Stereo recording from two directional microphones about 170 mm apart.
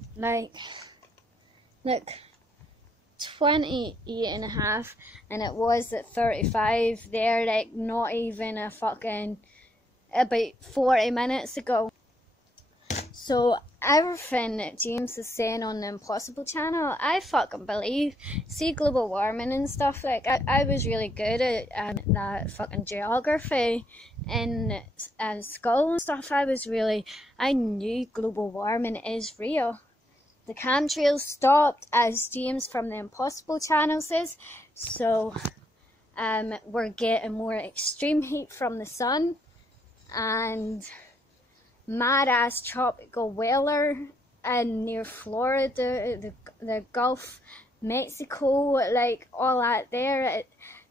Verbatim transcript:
like, look, twenty-eight and a half, and it was at thirty-five there, like, not even a fucking, about forty minutes ago. So, everything that James is saying on the Impossible channel, I fucking believe. See, global warming and stuff, like, I, I was really good at um, that fucking geography in uh, school and stuff. I was really, I knew global warming is real. The chemtrails stopped, as James from the Impossible channel says, so um, we're getting more extreme heat from the sun, and mad ass tropical weather and near Florida, the the Gulf, Mexico, like all that there. It,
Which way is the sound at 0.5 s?
25° right (ahead or behind).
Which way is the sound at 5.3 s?
25° left (ahead or behind).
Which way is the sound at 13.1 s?
25° left (ahead or behind).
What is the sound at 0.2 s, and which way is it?
Speech, 15° right (ahead or behind).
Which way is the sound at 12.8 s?
40° left (ahead or behind).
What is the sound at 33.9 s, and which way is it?
A woman's voice, 10° left (ahead or behind).